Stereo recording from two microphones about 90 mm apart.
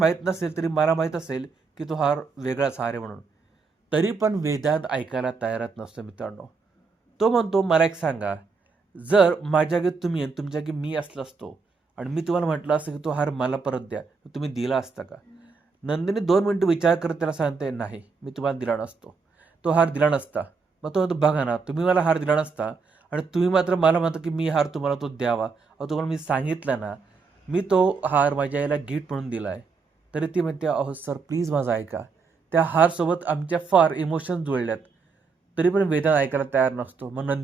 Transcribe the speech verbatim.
माहीत नसेल तरी मला माहीत असेल की तो हा वेगळाच हार आहे म्हणून. तरी पण वेदांत ऐकायला तयारच नसतो मित्रांनो. तो म्हणतो मला एक सांगा, जर माझ्या जागी तुम्ही आणि तुमच्या जागी मी असलो असतो आणि मी तुम्हाला म्हटलं असतं की तो हार मला परत द्या, तर तुम्ही दिला असता का? नंदिनी दोन मिनिटं विचार करत त्याला सांगते नाही, मी तुम्हाला दिला नसतो, तो हार दिला नसता. मग तो म्हणतो बघा ना, तुम्ही मला हार दिला नसता आणि तुम्ही मात्र मला म्हणता की मी हार तुम्हाला तो द्यावा. अहो तुम्हाला मी सांगितलं ना, मी तो हार माझ्या आईला गिफ्ट म्हणून दिला आहे. तरी ती म्हणते अहो सर प्लीज माझं ऐका, त्या हारसोबत आमच्या फार इमोशन जुळल्यात. तरी पण वेदांत ऐकायला तयार नसतो. मग नंदिनी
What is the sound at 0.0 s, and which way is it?
Speech, 5° right (ahead or behind).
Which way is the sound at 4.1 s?
35° right (ahead or behind).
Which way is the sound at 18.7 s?
10° right (ahead or behind).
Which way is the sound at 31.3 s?
40° right (ahead or behind).